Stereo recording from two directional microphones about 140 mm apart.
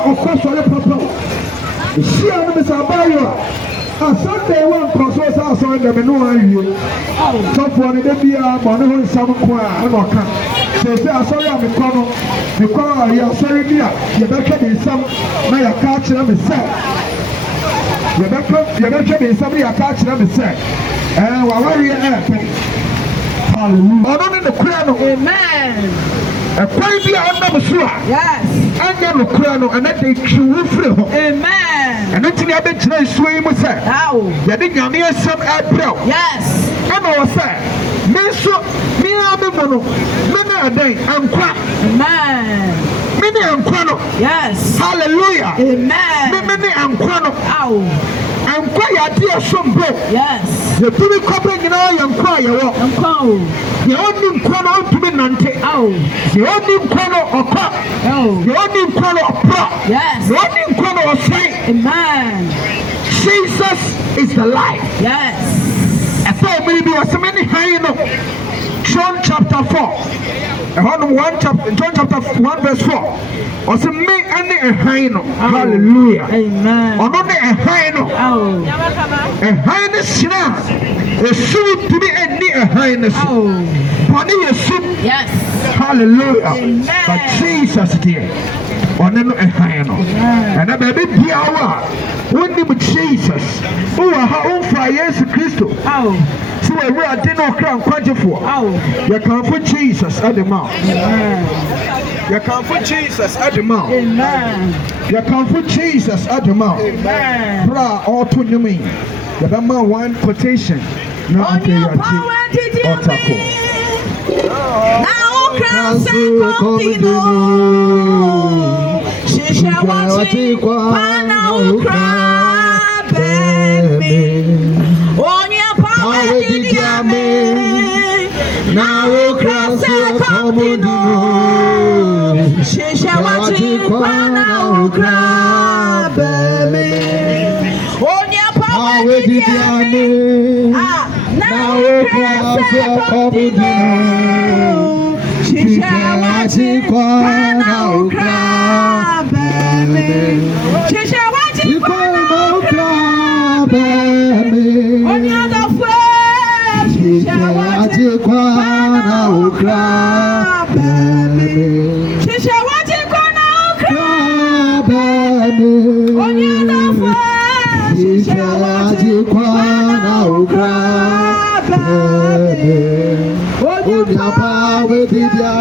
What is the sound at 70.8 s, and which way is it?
A man's voice, 5° left (ahead or behind).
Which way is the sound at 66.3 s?
10° left (ahead or behind).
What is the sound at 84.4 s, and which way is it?
A man's voice, 10° left (ahead or behind).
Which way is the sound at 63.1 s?
10° left (ahead or behind).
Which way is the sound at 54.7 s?
15° left (ahead or behind).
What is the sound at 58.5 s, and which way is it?
A man's voice, 5° left (ahead or behind).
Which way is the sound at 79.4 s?
Centre (ahead or behind).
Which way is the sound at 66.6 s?
10° left (ahead or behind).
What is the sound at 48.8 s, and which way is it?
A man's voice, 10° left (ahead or behind).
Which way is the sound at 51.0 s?
25° left (ahead or behind).